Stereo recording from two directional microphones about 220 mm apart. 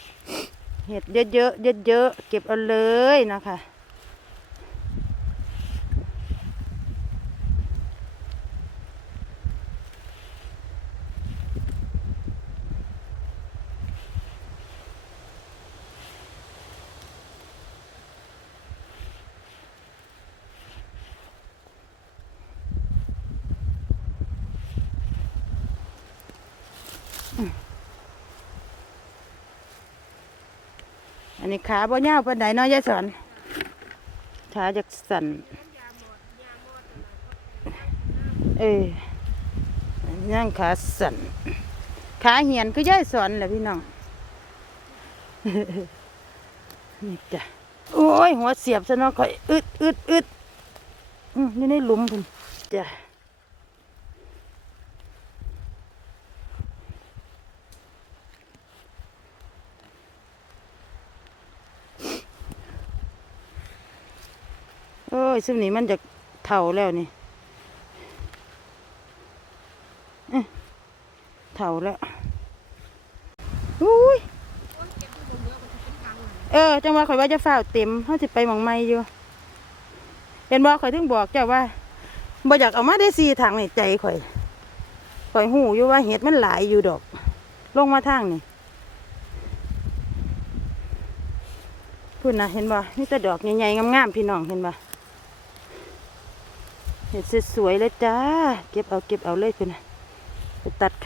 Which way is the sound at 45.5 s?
5° right (ahead or behind).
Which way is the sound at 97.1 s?
10° left (ahead or behind).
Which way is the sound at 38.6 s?
5° right (ahead or behind).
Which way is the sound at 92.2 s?
15° left (ahead or behind).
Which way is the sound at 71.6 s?
5° right (ahead or behind).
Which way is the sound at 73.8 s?
5° left (ahead or behind).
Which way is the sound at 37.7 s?
5° right (ahead or behind).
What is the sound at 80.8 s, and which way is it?
Speech, 5° left (ahead or behind).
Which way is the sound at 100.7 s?
25° left (ahead or behind).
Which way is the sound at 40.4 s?
Centre (ahead or behind).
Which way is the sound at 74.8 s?
45° right (ahead or behind).